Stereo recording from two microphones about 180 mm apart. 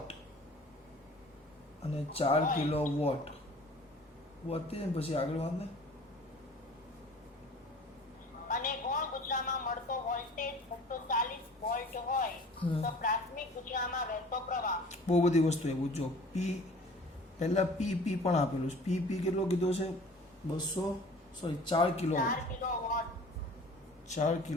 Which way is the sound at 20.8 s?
25° left (ahead or behind).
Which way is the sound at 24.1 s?
40° left (ahead or behind).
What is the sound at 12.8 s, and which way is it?
A woman's voice, 50° left (ahead or behind).